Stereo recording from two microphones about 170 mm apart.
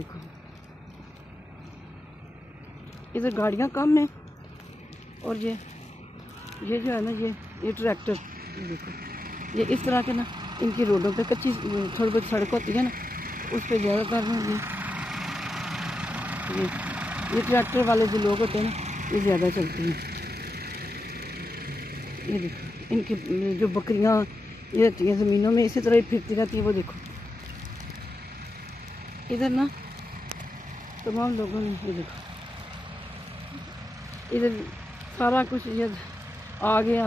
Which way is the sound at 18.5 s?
40° right (ahead or behind).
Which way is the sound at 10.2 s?
25° right (ahead or behind).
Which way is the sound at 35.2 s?
10° left (ahead or behind).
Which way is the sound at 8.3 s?
65° right (ahead or behind).